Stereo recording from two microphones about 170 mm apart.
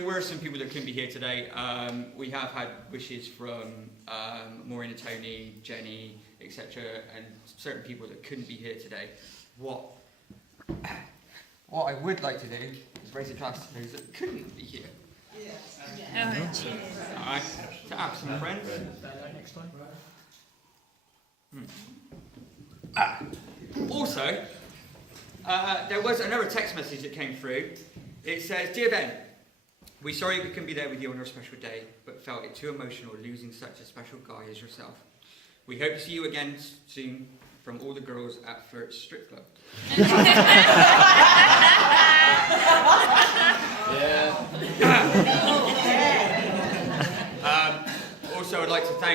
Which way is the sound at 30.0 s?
Centre (ahead or behind).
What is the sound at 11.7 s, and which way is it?
Speech, 15° right (ahead or behind).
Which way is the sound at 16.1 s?
55° right (ahead or behind).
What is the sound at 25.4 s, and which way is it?
A man's voice, centre (ahead or behind).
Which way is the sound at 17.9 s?
5° right (ahead or behind).